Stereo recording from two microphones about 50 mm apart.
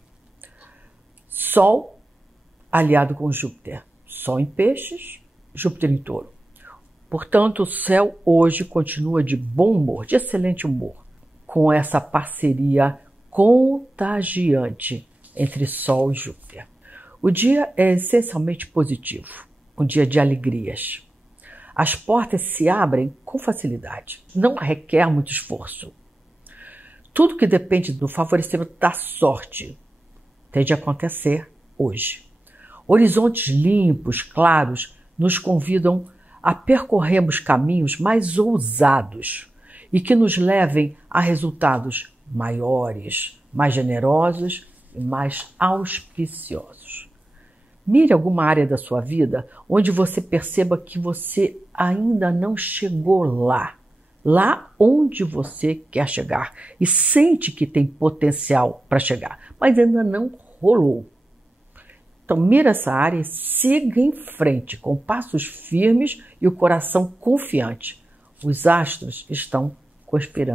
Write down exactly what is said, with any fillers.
Sol aliado com Júpiter. Sol em Peixes, Júpiter em Touro. Portanto, o céu hoje continua de bom humor, de excelente humor, com essa parceria contagiante entre Sol e Júpiter. O dia é essencialmente positivo, um dia de alegrias. As portas se abrem com facilidade, não requer muito esforço. Tudo que depende do favorecimento da sorte tende a acontecer hoje. Horizontes limpos, claros, nos convidam a percorrermos caminhos mais ousados e que nos levem a resultados maiores, mais generosos e mais auspiciosos. Mire alguma área da sua vida onde você perceba que você ainda não chegou lá, lá onde você quer chegar e sente que tem potencial para chegar, mas ainda não rolou. Então, mira essa área e siga em frente, com passos firmes e o coração confiante. Os astros estão conspirando.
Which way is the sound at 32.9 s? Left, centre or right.
Right.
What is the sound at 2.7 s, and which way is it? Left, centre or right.
Speech, right.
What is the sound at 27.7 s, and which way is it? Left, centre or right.
Speech, right.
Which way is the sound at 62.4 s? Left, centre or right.
Right.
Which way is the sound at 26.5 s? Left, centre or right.
Right.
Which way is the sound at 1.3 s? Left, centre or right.
Right.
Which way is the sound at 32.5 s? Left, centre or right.
Right.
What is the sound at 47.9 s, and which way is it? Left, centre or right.
Speech, right.